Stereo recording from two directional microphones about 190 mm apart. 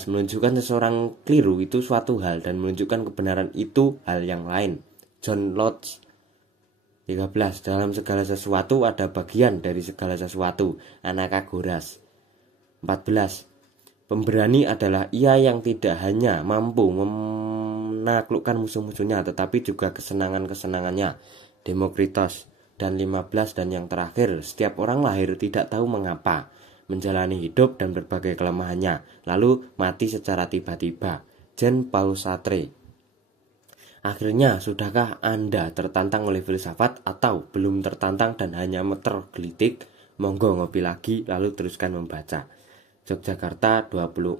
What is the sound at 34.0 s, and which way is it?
Speech, 35° right (ahead or behind).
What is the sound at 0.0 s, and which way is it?
Speech, 30° right (ahead or behind).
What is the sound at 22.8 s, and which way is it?
Speech, 30° right (ahead or behind).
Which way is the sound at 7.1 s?
35° right (ahead or behind).